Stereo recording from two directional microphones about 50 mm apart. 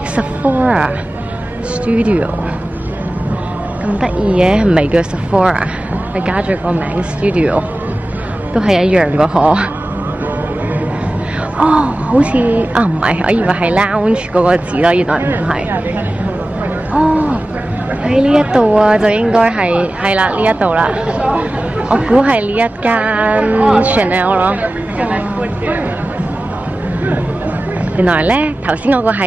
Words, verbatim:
Sephora Studio 咁得意嘅，唔係叫 Sephora， 佢加咗個名 Studio， 都係一樣個嗬。哦，好似啊唔係，我以為係 lounge 嗰個字啦，原來唔係。哦，喺呢一度啊，就應該係係啦，呢一度啦。我估係呢一間 Chanel 咯。原來咧，頭先嗰個係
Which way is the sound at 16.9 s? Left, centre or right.
Right.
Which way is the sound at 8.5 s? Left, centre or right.
Centre.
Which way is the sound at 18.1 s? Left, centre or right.
Centre.